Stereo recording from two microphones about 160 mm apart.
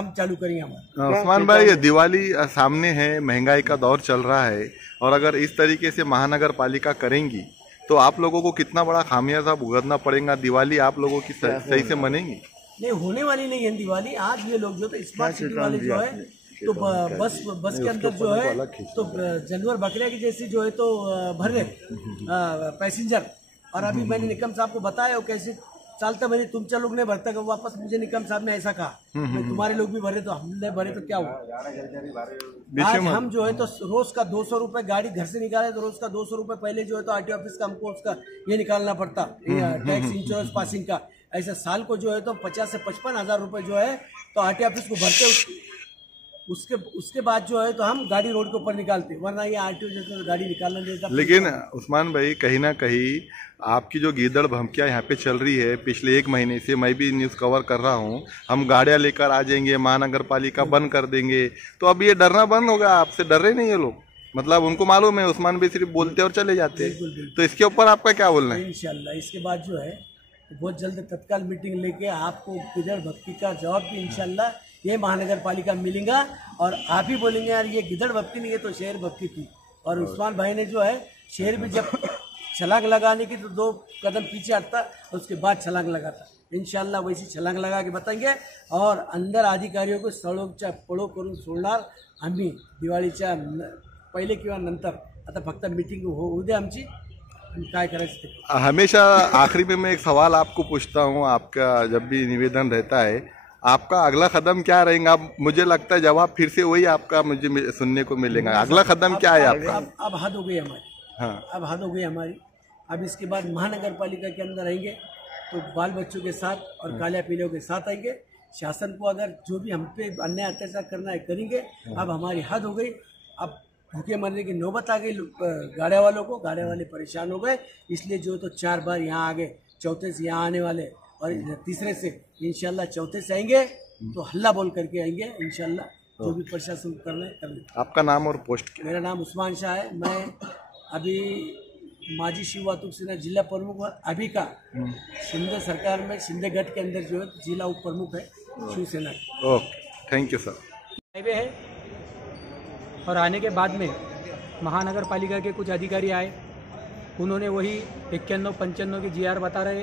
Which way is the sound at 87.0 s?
40° right (ahead or behind).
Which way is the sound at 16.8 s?
40° right (ahead or behind).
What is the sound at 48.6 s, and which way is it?
A man's voice, 30° right (ahead or behind).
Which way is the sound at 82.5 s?
35° right (ahead or behind).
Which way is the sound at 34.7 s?
35° right (ahead or behind).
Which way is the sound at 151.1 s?
40° right (ahead or behind).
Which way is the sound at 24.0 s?
40° right (ahead or behind).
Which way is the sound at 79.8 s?
30° right (ahead or behind).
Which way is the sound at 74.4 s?
40° right (ahead or behind).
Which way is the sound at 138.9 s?
40° right (ahead or behind).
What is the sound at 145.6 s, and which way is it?
A man's voice, 10° right (ahead or behind).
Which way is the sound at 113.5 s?
35° right (ahead or behind).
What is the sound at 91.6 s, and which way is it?
A man's voice, 35° right (ahead or behind).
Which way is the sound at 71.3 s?
35° right (ahead or behind).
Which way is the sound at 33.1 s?
30° right (ahead or behind).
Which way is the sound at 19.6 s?
30° right (ahead or behind).